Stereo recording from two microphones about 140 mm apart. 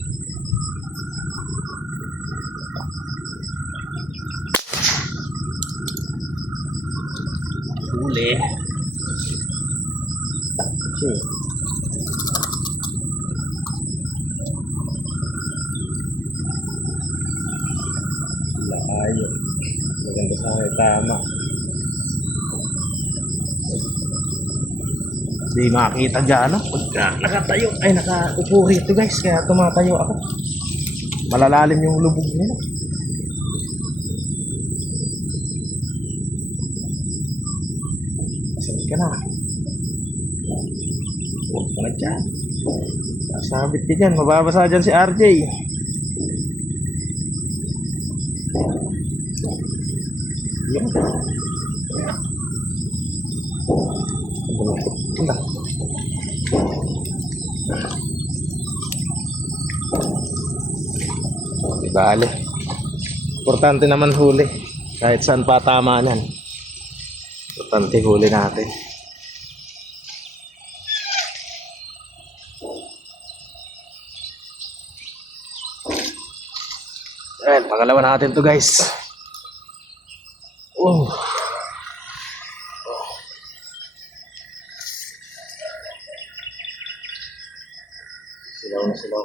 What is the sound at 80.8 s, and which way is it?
Speech, 40° right (ahead or behind).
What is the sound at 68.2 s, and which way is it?
Speech, 20° right (ahead or behind).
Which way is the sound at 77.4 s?
30° right (ahead or behind).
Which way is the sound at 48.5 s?
Centre (ahead or behind).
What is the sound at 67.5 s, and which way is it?
Speech, 40° right (ahead or behind).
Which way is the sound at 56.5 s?
5° left (ahead or behind).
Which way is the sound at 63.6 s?
40° right (ahead or behind).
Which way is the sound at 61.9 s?
30° right (ahead or behind).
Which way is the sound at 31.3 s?
Centre (ahead or behind).